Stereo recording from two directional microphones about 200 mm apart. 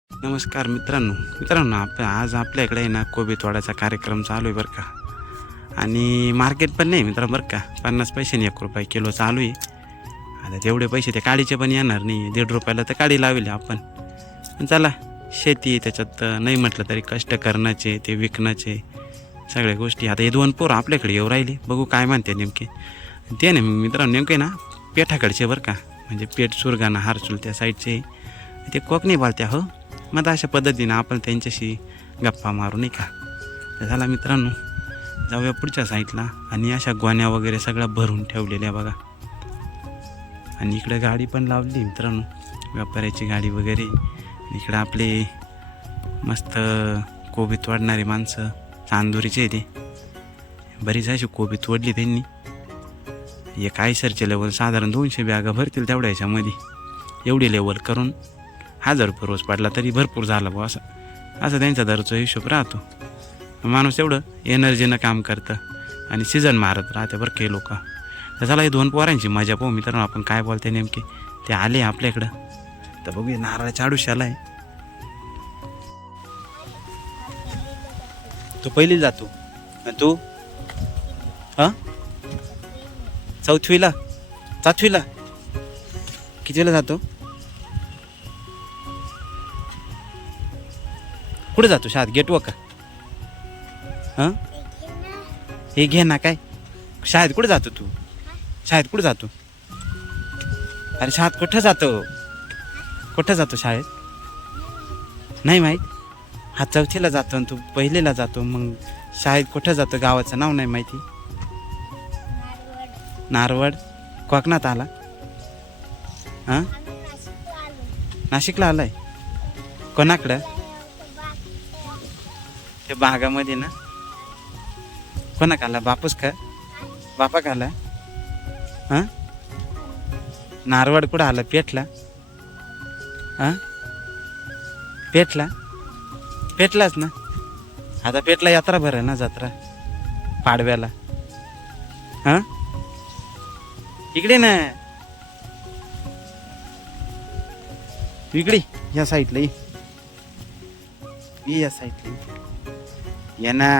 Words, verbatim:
नमस्कार मित्रांनो मित्रांनो आपण आज आपल्याकडे आहे ना कोबी तोडायचा कार्यक्रम चालू आहे बरं का. आणि मार्केट पण नाही मित्रांनो बरं का. पन्नास पैशाने एक रुपये किलो चालू आहे. आता तेवढे पैसे ते काडीचे पण येणार नाही. दीड रुपयाला तर काडी लावली आपण. पण चला शेती त्याच्यात नाही म्हटलं तरी कष्ट करण्याचे ते विकण्याचे सगळ्या गोष्टी. आता हे दोन पोरं आपल्याकडे येऊ राहिले. बघू काय म्हणते नेमके ते नाही मित्रांनो. नेमके ना पेठाकडचे बरं का. म्हणजे पेठ सुरगाणा हारचूल त्या साईडचे ते कोकणी बोलत्या हो. मग अशा पद्धतीनं आपण त्यांच्याशी गप्पा मारू नाही का. तर झाला मित्रांनो जाऊया पुढच्या साईडला. आणि अशा गोण्या वगैरे सगळ्या भरून ठेवलेल्या बघा. आणि इकडे गाडी पण लावली मित्रांनो व्यापाऱ्याची गाडी वगैरे. इकडं आपले मस्त कोबी तोडणारी माणसं चांदोरीचे ते बरीच अशी कोबी तोडली त्यांनी. हे काय सरचे लेवल साधारण दोनशे बॅगा भरतील तेवढ्या याच्यामध्ये. एवढी लेवल करून हजार रुपये रोज पडला तरी भरपूर झाला बुवा. असं असं त्यांचा दरचा हिशोब राहतो. माणूस एवढं एनर्जीनं काम करतं आणि सीझन मारत राहते बरं काही लोक. तर चला हे दोन पोरांची मजा पाहू मित्रांनो आपण काय बोलते नेमके. ते आले आपल्याकडं तर बघूया. नारळाच्या आडुशाला आहे तो पहिली जातो. तू हां चौथवीला सातवीला कितीला जातो. कुठे जातो शाळेत गेट व का. हां हे घे ना काय शाळेत कुठे जातो तू. शाळेत कुठे जातो. अरे शाळेत कुठं जातो कुठं जातो शाळेत नाही माहीत. हा चौथीला जातो आणि तू पहिलेला जातो. मग शाळेत कुठं जातो गावाचं नाव नाही माहिती. नारवड कोकणात आला. हां नाशिकला आलाय कोणाकडं. ते बागामध्ये ना कोणा खाला बापूस का बापा खाला. हां नारवड कुठं आला पेठला. हां पेठला पेठलाच ना. आता पेठला यात्रा भरेल ना जत्रा पाडव्याला. हां इकडे ना इकडे या साईडला ये या साईडला ये ना.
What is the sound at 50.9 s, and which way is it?
Speech, 10° right (ahead or behind).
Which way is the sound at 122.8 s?
5° right (ahead or behind).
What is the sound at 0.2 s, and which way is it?
Speech, centre (ahead or behind).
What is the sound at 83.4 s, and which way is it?
Speech, 10° right (ahead or behind).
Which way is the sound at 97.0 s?
10° right (ahead or behind).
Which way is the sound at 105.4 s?
10° right (ahead or behind).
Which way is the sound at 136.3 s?
10° right (ahead or behind).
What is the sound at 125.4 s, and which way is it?
A man's voice, 10° right (ahead or behind).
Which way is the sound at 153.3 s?
15° right (ahead or behind).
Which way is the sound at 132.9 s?
5° right (ahead or behind).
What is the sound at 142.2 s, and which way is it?
A man's voice, 10° right (ahead or behind).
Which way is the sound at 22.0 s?
10° right (ahead or behind).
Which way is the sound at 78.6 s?
15° right (ahead or behind).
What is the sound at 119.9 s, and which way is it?
A man's voice, 10° right (ahead or behind).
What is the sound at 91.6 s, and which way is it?
A man's voice, 5° right (ahead or behind).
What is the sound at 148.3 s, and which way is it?
Speech, 10° right (ahead or behind).